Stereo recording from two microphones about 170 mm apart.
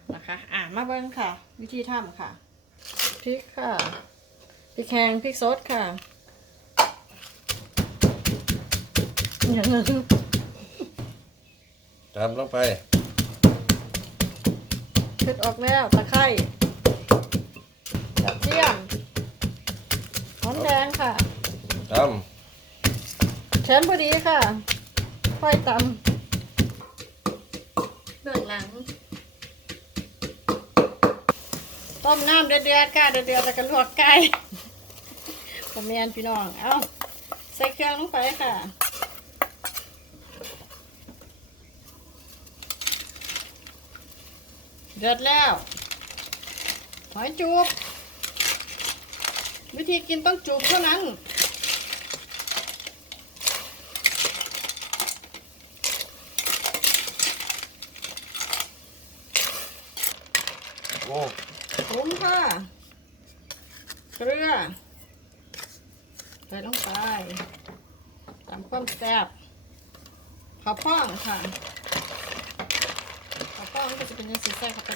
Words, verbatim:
นะคะอ่ะมาเบิ้งค่ะวิธีทำค่ะพริกค่ะพริกแห้งพริกสดค่ะอย่างนั้นตามลงไปเผ็ดออกแล้วตะไคร้กระเทียมหอมแดงค่ะตำแขนพอดีค่ะค่อยตำเบื้องหลังต้มน้ำเดือดๆค่ะเดือดๆแล้วก็ลวกไก่ผมเมียนพี่น้องเอาใส่เครื่องลงไปค่ะเดือดแล้วหอยจูบวิธีกินต้องจูบเท่านั้นโอ้ผงค่ะเกลือใส่ลงไปตามความแซ่บข้าวป้องค่ะข้าวป้องก็จะเป็นยังสีแซ่บ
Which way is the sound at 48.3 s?
40° left (ahead or behind).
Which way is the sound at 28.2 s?
Centre (ahead or behind).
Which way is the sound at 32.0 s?
50° left (ahead or behind).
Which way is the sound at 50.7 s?
50° left (ahead or behind).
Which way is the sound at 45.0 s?
50° left (ahead or behind).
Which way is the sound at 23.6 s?
20° right (ahead or behind).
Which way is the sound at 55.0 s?
40° left (ahead or behind).